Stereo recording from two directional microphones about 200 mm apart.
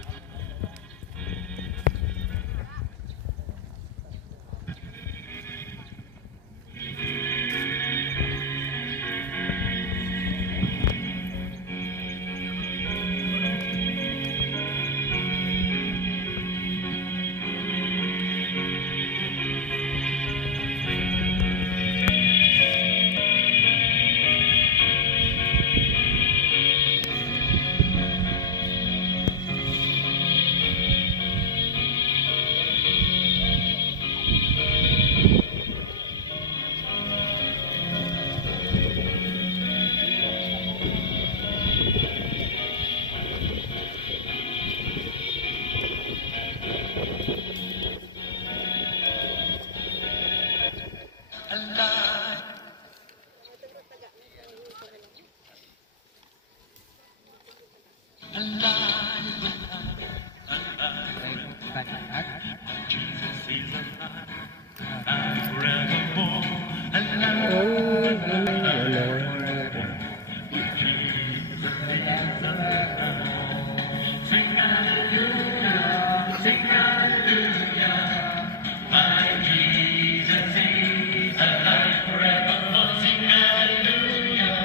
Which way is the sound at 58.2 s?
20° left (ahead or behind).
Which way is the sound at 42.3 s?
25° left (ahead or behind).